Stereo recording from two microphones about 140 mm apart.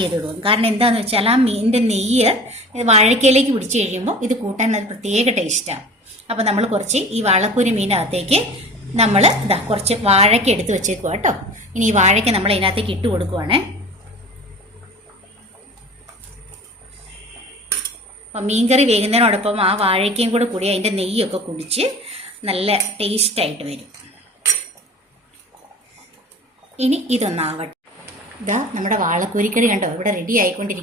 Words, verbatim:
ചെയ്തിടും. കാരണം എന്താണെന്ന് വെച്ചാൽ ആ മീനിൻ്റെ നെയ്യ് വാഴക്കയിലേക്ക് പിടിച്ചു കഴിയുമ്പോൾ ഇത് കൂട്ടാൻ അത് പ്രത്യേക ടേസ്റ്റാണ്. അപ്പോൾ നമ്മൾ കുറച്ച് ഈ വാളക്കൂരി മീനകത്തേക്ക് നമ്മൾ ഇതാ കുറച്ച് വാഴയ്ക്ക എടുത്ത് വെച്ചേക്കുക കേട്ടോ. ഇനി ഈ വാഴയ്ക്ക നമ്മൾ ഇതിനകത്തേക്ക് ഇട്ട് കൊടുക്കുവാണേ. അപ്പം മീൻകറി വേകുന്നതിനോടൊപ്പം ആ വാഴയ്ക്കയും കൂടെ കൂടി അതിൻ്റെ നെയ്യൊക്കെ കുടിച്ച് നല്ല ടേസ്റ്റായിട്ട് വരും. ഇനി ഇതൊന്നാവട്ടെ. ഇതാ നമ്മുടെ വാളക്കൂരിക്കറി കണ്ടോ ഇവിടെ റെഡി ആയിക്കൊണ്ടിരിക്കും.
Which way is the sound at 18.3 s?
55° right (ahead or behind).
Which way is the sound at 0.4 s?
40° right (ahead or behind).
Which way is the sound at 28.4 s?
65° right (ahead or behind).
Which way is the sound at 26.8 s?
50° right (ahead or behind).